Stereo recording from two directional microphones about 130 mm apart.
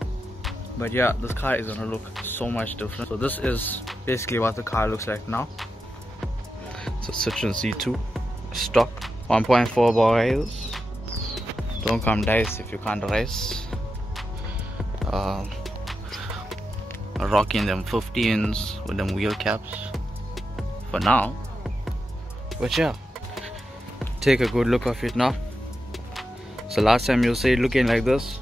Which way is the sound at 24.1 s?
Centre (ahead or behind).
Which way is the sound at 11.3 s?
Centre (ahead or behind).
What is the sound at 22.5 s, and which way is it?
Music, centre (ahead or behind).